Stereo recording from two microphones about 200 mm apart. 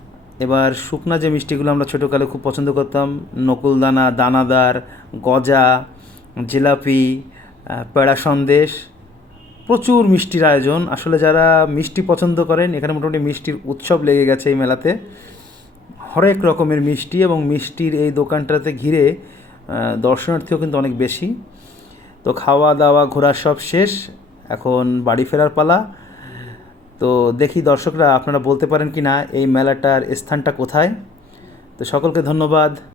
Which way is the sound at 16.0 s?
10° left (ahead or behind).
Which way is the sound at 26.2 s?
15° left (ahead or behind).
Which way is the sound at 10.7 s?
10° left (ahead or behind).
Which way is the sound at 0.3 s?
15° left (ahead or behind).